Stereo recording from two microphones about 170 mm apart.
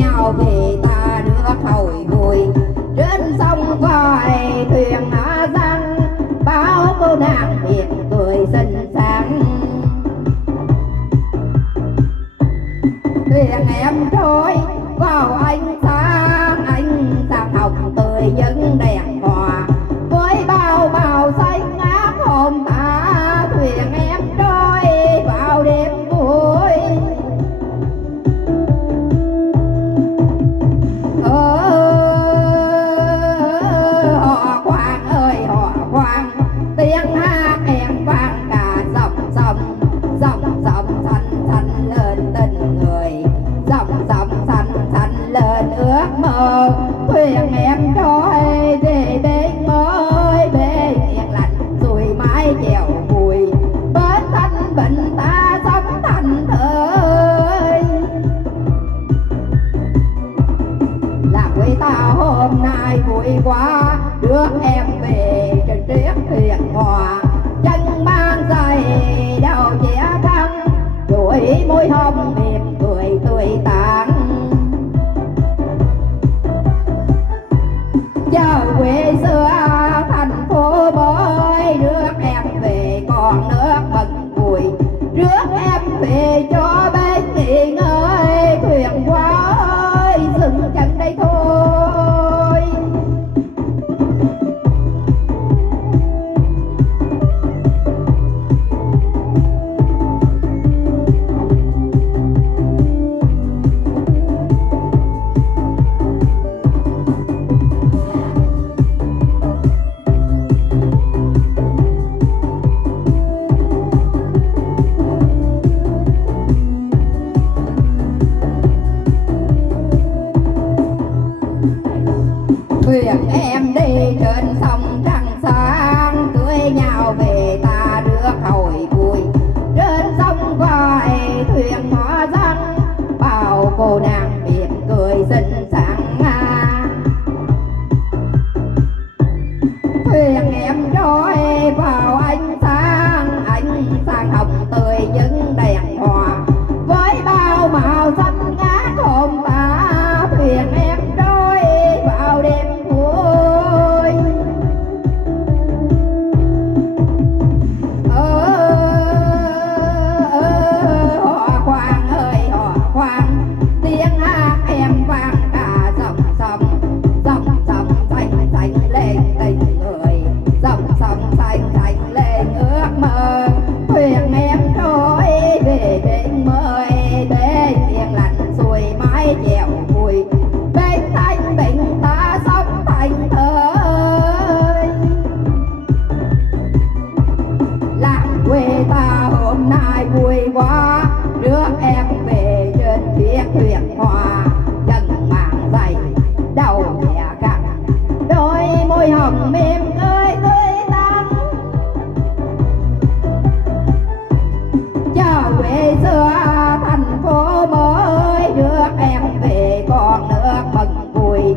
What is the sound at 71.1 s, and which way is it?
Music, 25° left (ahead or behind).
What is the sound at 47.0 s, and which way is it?
Music, 25° left (ahead or behind).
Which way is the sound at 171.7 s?
30° left (ahead or behind).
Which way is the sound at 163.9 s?
25° left (ahead or behind).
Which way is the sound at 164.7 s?
25° left (ahead or behind).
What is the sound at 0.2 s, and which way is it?
Music, 30° left (ahead or behind).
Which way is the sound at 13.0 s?
25° left (ahead or behind).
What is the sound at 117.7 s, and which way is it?
Music, 30° left (ahead or behind).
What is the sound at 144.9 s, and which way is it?
Music, 25° left (ahead or behind).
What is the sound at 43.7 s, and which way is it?
Music, 25° left (ahead or behind).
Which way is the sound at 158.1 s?
25° left (ahead or behind).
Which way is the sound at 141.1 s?
25° left (ahead or behind).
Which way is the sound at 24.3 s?
25° left (ahead or behind).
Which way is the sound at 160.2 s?
25° left (ahead or behind).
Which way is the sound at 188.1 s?
25° left (ahead or behind).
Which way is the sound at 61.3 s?
25° left (ahead or behind).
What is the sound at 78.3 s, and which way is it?
Music, 25° left (ahead or behind).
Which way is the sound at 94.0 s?
25° left (ahead or behind).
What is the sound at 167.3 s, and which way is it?
Music, 25° left (ahead or behind).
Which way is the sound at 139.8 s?
30° left (ahead or behind).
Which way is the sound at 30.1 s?
25° left (ahead or behind).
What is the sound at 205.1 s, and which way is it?
Music, 25° left (ahead or behind).